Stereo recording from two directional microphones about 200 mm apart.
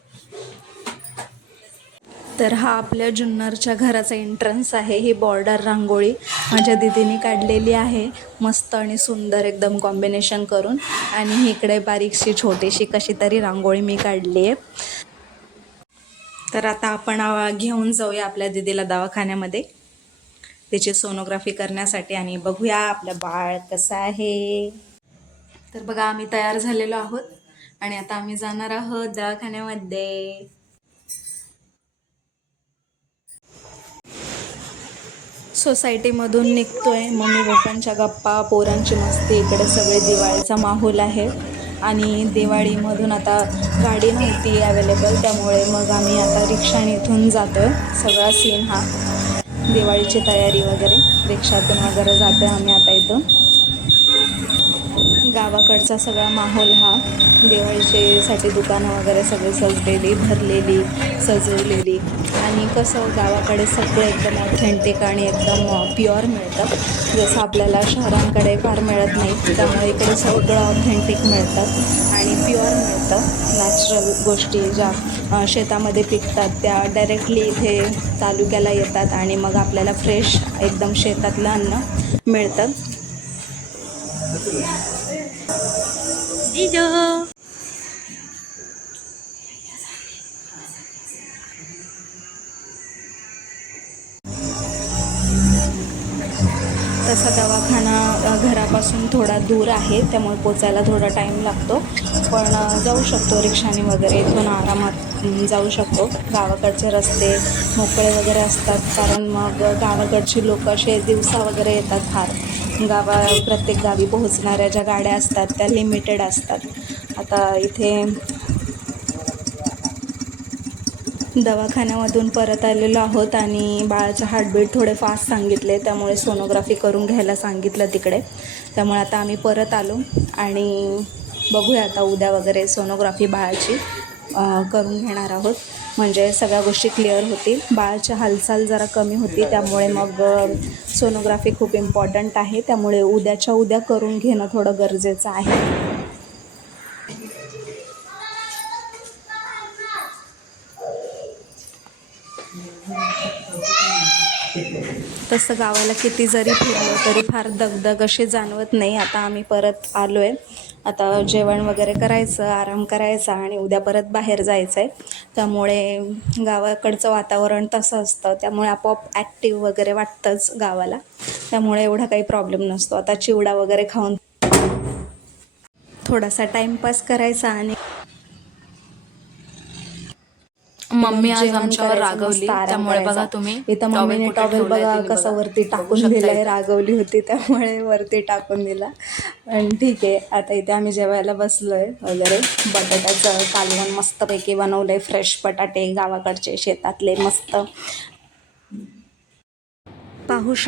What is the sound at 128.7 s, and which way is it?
Speech, 40° right (ahead or behind).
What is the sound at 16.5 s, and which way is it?
A woman's voice, centre (ahead or behind).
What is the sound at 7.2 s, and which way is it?
A woman's voice, 45° right (ahead or behind).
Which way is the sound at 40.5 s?
25° right (ahead or behind).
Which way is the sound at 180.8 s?
5° right (ahead or behind).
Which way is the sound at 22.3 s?
Centre (ahead or behind).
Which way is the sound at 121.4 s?
40° right (ahead or behind).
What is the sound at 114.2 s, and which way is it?
Speech, 30° right (ahead or behind).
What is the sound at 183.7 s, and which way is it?
Speech, 20° right (ahead or behind).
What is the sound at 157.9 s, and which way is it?
A woman's voice, 50° right (ahead or behind).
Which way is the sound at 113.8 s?
25° right (ahead or behind).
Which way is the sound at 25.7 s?
Centre (ahead or behind).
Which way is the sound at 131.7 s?
35° right (ahead or behind).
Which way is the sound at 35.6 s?
55° right (ahead or behind).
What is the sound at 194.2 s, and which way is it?
Speech, 25° right (ahead or behind).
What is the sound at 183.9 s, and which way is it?
Speech, 10° right (ahead or behind).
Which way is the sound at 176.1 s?
45° right (ahead or behind).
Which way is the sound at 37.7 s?
35° right (ahead or behind).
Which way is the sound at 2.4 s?
55° right (ahead or behind).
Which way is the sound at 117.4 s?
25° right (ahead or behind).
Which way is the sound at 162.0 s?
45° right (ahead or behind).